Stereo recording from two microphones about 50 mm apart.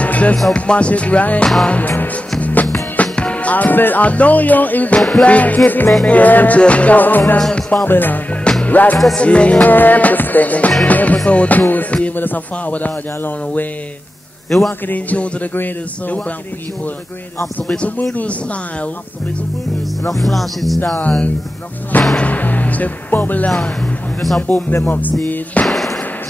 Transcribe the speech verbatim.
There's some message right on. I said, I know you're evil plan. Keep me in the Babylon. Righteous man to stay. Episode two, see me as a forward out along the way. They're walking in tune to the greatest soul brown people. After with a murder style. And a flashing star. Say Babylon. Just a boom them up, see.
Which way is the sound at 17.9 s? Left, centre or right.
Left.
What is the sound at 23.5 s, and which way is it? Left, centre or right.
Speech, centre.